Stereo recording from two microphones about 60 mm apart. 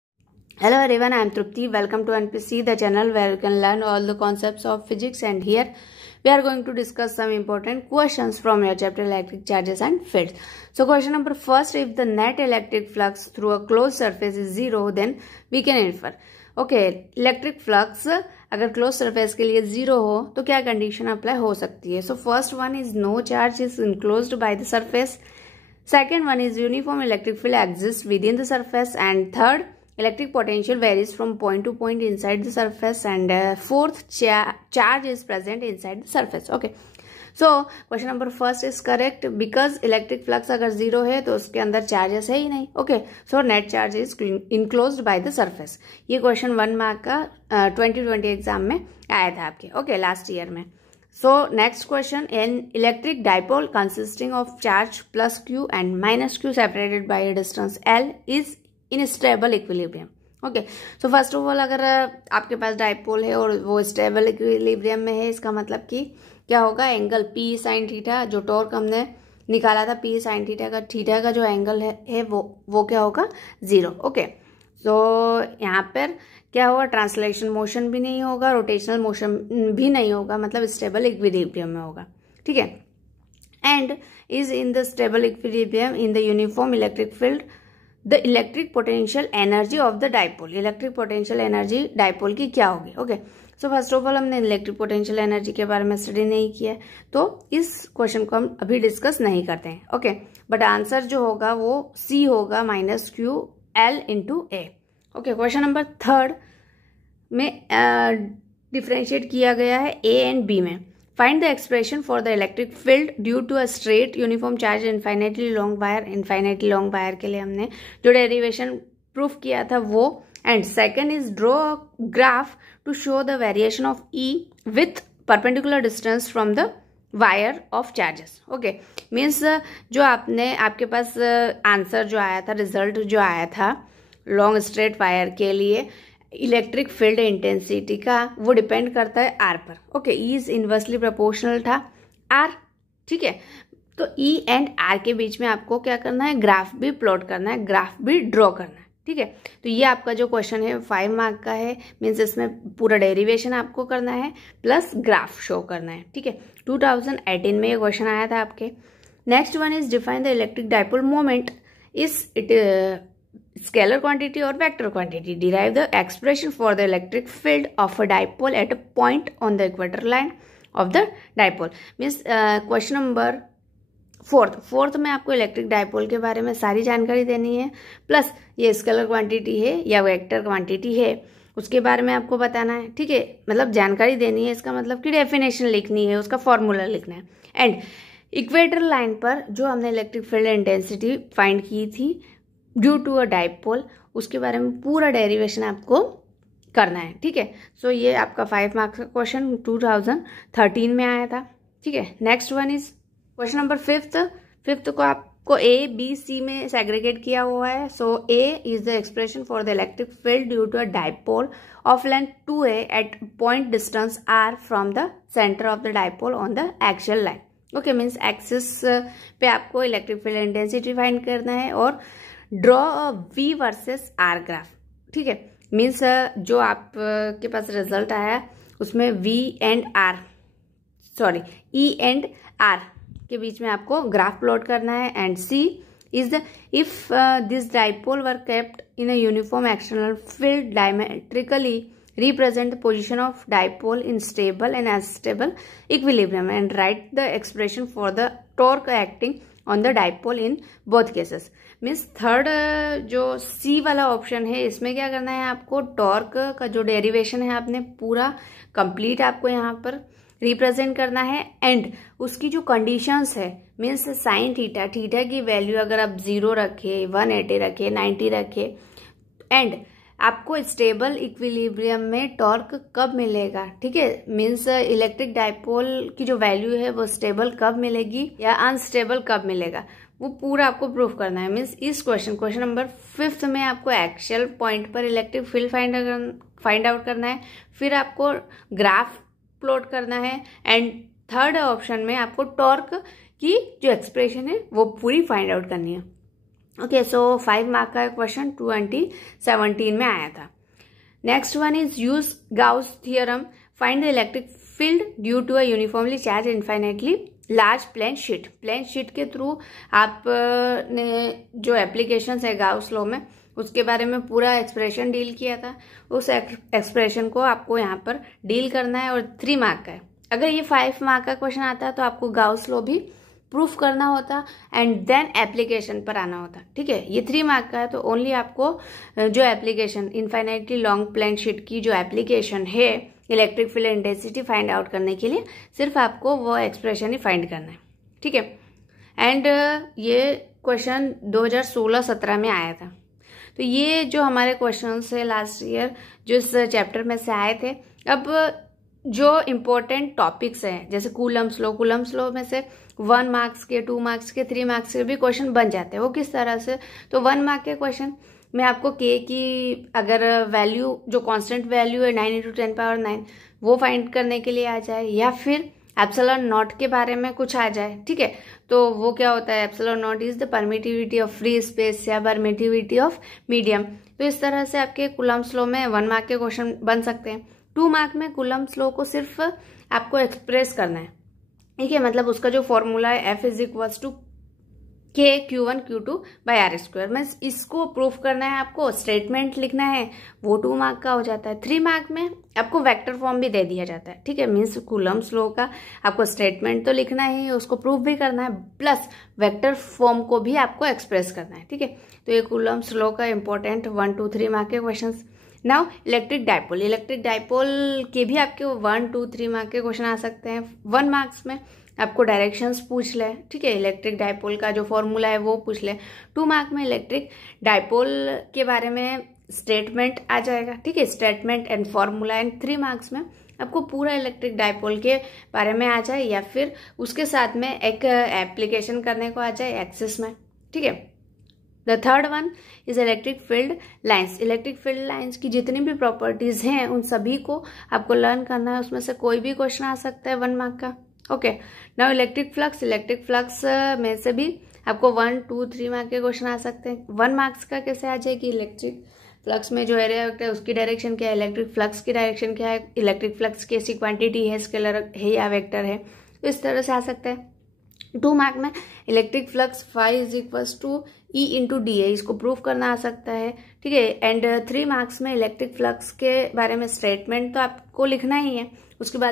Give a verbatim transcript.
Hello everyone, I am Trupti. Welcome to N P C, the channel where you can learn all the concepts of physics, and here we are going to discuss some important questions from your chapter electric charges and fields. So question number first, if the net electric flux through a closed surface is zero, then we can infer. Okay, electric flux अगर closed surface के लिए zero हो तो क्या condition apply हो सकती है? So first one is no charge is enclosed by the surface. Second one is uniform electric field exists within the surface, and third, electric potential varies from point to point inside the surface, and uh, fourth, cha charge is present inside the surface. Okay, so question number first is correct because electric flux अगर zero है तो उसके अंदर charges है ही नहीं. Okay, so net charge is enclosed by the surface. ये question one mark का uh, twenty twenty exam में आया था आपके. Okay, last year में. So next question, an electric dipole consisting of charge plus q and minus q separated by a distance L is in stable equilibrium. Okay, so first of all अगर आपके पास dipole है और वो stable equilibrium में है, इसका मतलब कि क्या होगा, एंगल P sin थीटा, जो टॉर्क हमने निकाला था P sin थीटा का, थीटा का जो एंगल है, है वो वो क्या होगा, जीरो. ओके, सो यहाँ पर क्या होगा, ट्रांसलेशन मोशन भी नहीं होगा, रोटेशनल मोशन भी नहीं होगा, मतलब स्टेबल इक्विलिब्रियम में होगा. ठीक है, and is in the stable equilibrium in the uniform electric field the electric potential energy of the dipole. Electric potential energy dipole की क्या होगी? Okay, so first of all हमने इलेक्ट्रिक पोटेंशियल एनर्जी के बारे में स्टडी नहीं किया है, तो इस क्वेश्चन को हम अभी डिस्कस नहीं करते हैं. ओके, बट आंसर जो होगा वो सी होगा, माइनस क्यू एल इंटू ए. ओके, क्वेश्चन नंबर थर्ड में डिफ्रेंशिएट uh, किया गया है ए एंड बी में. Find the expression for the electric field due to a straight uniform charge infinitely long wire. Infinitely long wire के लिए हमने जो derivation proof किया था वो. And second is draw a graph to show the variation of E with perpendicular distance from the wire of charges. Okay, means जो आपने आपके पास आंसर जो आया था, रिजल्ट जो आया था लॉन्ग स्ट्रेट वायर के लिए इलेक्ट्रिक फील्ड इंटेंसिटी का, वो डिपेंड करता है आर पर. Okay, E is inversely proportional था आर. ठीक है, तो ई एंड आर के बीच में आपको क्या करना है, ग्राफ भी प्लॉट करना है, ग्राफ भी ड्रॉ करना है. ठीक है, तो ये आपका जो क्वेश्चन है फाइव मार्क का है, मीन्स इसमें पूरा डेरिवेशन आपको करना है प्लस ग्राफ शो करना है. ठीक है, टू थाउजेंड एटीन में ये क्वेश्चन आया था आपके. Next one is define the electric dipole moment. Is it scalar quantity or vector quantity? Derive the expression for the electric field of a dipole at a point on the equator line of the dipole. Means question number fourth fourth में आपको electric dipole के बारे में सारी जानकारी देनी है, plus ये स्केलर क्वांटिटी है या वेक्टर क्वांटिटी है उसके बारे में आपको बताना है. ठीक है, मतलब जानकारी देनी है, इसका मतलब कि डेफिनेशन लिखनी है, उसका फॉर्मूला लिखना है. एंड इक्वेटर लाइन पर जो हमने इलेक्ट्रिक फील्ड इंटेंसिटी फाइंड की थी ड्यू टू अ डाइपोल, उसके बारे में पूरा डेरिवेशन आपको करना है. ठीक है, सो so ये आपका फाइव मार्क्स का क्वेश्चन टू थाउजेंड थर्टीन में आया था. ठीक है, next one is question number fifth. Fifth को आपको ए बी सी में सेग्रीगेट किया हुआ है. सो ए is the expression for the electric field due to a dipole of length to A eight point distance are from the centre of the dipole on the axial line. Okay, means axis पे आपको electric field intensity find करना है और draw a V versus R graph. ठीक है, means जो आपके पास result आया उसमें we and are sorry E and are के बीच में आपको ग्राफ प्लॉट करना है. And C is the if this dipole were kept in a uniform external field diametrically represent the position of dipole in stable and unstable equilibrium, and write the expression for the torque acting on the dipole in both cases. Third जो सी वाला option है, इसमें क्या करना है आपको, torque का जो डेरिवेशन है आपने पूरा कंप्लीट आपको यहाँ पर रिप्रेजेंट करना है एंड उसकी जो कंडीशंस है मीन्स साइन थीटा, थीटा की वैल्यू अगर आप जीरो रखे, वन एटी रखे, नाइन्टी रखे एंड आपको स्टेबल इक्विलिब्रियम में टॉर्क कब मिलेगा, ठीक है, मीन्स इलेक्ट्रिक डाइपोल की जो वैल्यू है वो स्टेबल कब मिलेगी या अनस्टेबल कब मिलेगा, वो पूरा आपको प्रूफ करना है। मीन्स इस क्वेश्चन क्वेश्चन नंबर फिफ्थ में आपको एक्चुअल पॉइंट पर electric field find find out करना है, फिर आपको ग्राफ प्लॉट करना है एंड थर्ड ऑप्शन में आपको टॉर्क की जो एक्सप्रेशन है वो पूरी फाइंड आउट करनी है। ओके, सो फाइव मार्क का क्वेश्चन ट्वेंटी सेवनटीन में आया था। Next one is use Gauss theorem, find the electric field due to a uniformly charge infinitely large plane sheet. Plane sheet के थ्रू आपने जो application है गाउस लॉ में उसके बारे में पूरा एक्सप्रेशन डील किया था, उस एक्सप्रेशन को आपको यहाँ पर डील करना है और थ्री मार्क का है। अगर ये फाइव मार्क का क्वेश्चन आता है तो आपको गाउस लॉ भी प्रूफ करना होता एंड देन एप्लीकेशन पर आना होता, ठीक है। ये थ्री मार्क का है तो ओनली आपको जो application infinitely long plane sheet की जो एप्लीकेशन है electric field intensity find out करने के लिए सिर्फ आपको वो एक्सप्रेशन ही फाइंड करना है, ठीक है। एंड ये क्वेश्चन दो हज़ार सोलह सत्रह में आया था। तो ये जो हमारे क्वेश्चंस है लास्ट ईयर जो इस चैप्टर में से आए थे, अब जो इम्पोर्टेंट टॉपिक्स हैं जैसे कूलम्स लॉ, कूलम्स लॉ में से वन मार्क्स के, टू मार्क्स के, थ्री मार्क्स के भी क्वेश्चन बन जाते हैं। वो किस तरह से, तो वन मार्क के क्वेश्चन में आपको के की अगर वैल्यू जो कांस्टेंट वैल्यू है nine into ten power nine वो फाइंड करने के लिए आ जाए, या फिर एप्सिलॉन नॉट के बारे में कुछ आ जाए, ठीक है। तो वो क्या होता है, epsilon not is the permittivity of free space या परमिटिविटी ऑफ मीडियम। तो इस तरह से आपके कूलम्स लॉ में वन मार्क के क्वेश्चन बन सकते हैं। टू मार्क में कूलम्स लॉ को सिर्फ आपको एक्सप्रेस करना है, ठीक है, मतलब उसका जो फॉर्मूला है एफ इज इक्वल्स टू के Q one Q two by are square, में इसको प्रूफ करना है आपको, स्टेटमेंट लिखना है, वो टू मार्क का हो जाता है। थ्री मार्क में आपको वेक्टर फॉर्म भी दे दिया जाता है, ठीक है, मीन्स कूलम्स लॉ का आपको स्टेटमेंट तो लिखना ही, उसको प्रूफ भी करना है, प्लस वेक्टर फॉर्म को भी आपको एक्सप्रेस करना है, ठीक है। तो ये कूलम्स लॉ का important one two three mark के question. Now electric dipole, electric dipole के भी आपके वन टू थ्री मार्क के क्वेश्चन आ सकते हैं। वन मार्क्स में आपको डायरेक्शंस पूछ ले, ठीक है, इलेक्ट्रिक डाइपोल का जो फॉर्मूला है वो पूछ ले। टू मार्क में इलेक्ट्रिक डाइपोल के बारे में स्टेटमेंट आ जाएगा, ठीक है, statement and formula. And three marks में आपको पूरा इलेक्ट्रिक डाइपोल के बारे में आ जाए या फिर उसके साथ में एक एप्लीकेशन करने को आ जाए एक्सिस में, ठीक है। The third one is electric field lines. Electric field lines की जितनी भी प्रॉपर्टीज हैं उन सभी को आपको लर्न करना है, उसमें से कोई भी क्वेश्चन आ सकता है वन मार्क का। Okay, now electric flux, electric flux में से भी आपको वन टू थ्री मार्क के क्वेश्चन आ सकते हैं। वन मार्क्स का कैसे आ जाएगी, इलेक्ट्रिक फ्लक्स में जो एरिया वेक्टर है उसकी डायरेक्शन क्या है, इलेक्ट्रिक फ्लक्स की डायरेक्शन क्या है, इलेक्ट्रिक फ्लक्स की ऐसी क्वांटिटी है, स्केलर है या वेक्टर है, तो इस तरह से आ सकता है। टू मार्क में electric flux five is equals to E into D A, इसको प्रूफ करना आ सकता है, ठीक है। एंड थ्री मार्क्स में इलेक्ट्रिक फ्लक्स के बारे में स्टेटमेंट तो आपको लिखना ही है, उसके बाद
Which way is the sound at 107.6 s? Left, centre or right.
Centre.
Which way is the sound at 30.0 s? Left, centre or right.
Left.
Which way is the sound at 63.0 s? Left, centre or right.
Left.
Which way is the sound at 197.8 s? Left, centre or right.
Right.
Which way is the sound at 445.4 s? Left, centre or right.
Centre.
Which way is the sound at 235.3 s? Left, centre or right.
Left.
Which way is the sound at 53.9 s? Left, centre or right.
Left.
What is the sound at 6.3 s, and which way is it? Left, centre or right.
A woman's voice, left.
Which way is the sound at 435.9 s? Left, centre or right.
Left.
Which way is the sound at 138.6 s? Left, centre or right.
Left.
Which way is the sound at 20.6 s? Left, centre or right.
Left.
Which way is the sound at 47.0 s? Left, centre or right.
Left.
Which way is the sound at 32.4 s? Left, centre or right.
Left.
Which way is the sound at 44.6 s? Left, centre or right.
Left.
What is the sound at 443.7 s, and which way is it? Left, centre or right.
A woman's voice, left.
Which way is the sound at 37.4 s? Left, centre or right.
Left.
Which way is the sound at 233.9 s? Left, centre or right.
Left.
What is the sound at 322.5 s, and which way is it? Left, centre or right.
Speech, left.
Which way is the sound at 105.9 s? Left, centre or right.
Left.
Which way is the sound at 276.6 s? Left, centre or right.
Centre.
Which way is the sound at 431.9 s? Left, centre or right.
Left.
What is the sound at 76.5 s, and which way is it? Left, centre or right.
Speech, left.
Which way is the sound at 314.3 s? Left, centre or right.
Left.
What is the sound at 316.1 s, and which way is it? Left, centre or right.
Speech, left.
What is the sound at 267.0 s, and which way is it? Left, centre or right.
A woman's voice, left.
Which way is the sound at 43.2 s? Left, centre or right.
Left.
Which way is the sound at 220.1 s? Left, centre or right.
Left.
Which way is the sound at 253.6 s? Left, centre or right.
Left.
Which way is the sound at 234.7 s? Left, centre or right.
Left.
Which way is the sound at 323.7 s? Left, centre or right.
Left.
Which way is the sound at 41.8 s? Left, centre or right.
Left.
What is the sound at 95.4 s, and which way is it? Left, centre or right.
A woman's voice, left.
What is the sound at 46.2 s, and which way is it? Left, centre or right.
Speech, left.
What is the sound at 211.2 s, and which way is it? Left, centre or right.
A woman's voice, left.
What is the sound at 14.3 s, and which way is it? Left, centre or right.
A woman's voice, left.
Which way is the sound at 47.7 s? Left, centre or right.
Left.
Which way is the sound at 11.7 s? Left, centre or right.
Left.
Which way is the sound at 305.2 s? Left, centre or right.
Left.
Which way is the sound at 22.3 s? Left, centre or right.
Left.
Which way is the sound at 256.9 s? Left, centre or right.
Left.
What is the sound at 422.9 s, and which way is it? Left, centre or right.
A woman's voice, left.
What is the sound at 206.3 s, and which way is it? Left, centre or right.
A woman's voice, left.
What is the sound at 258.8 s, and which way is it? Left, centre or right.
A woman's voice, centre.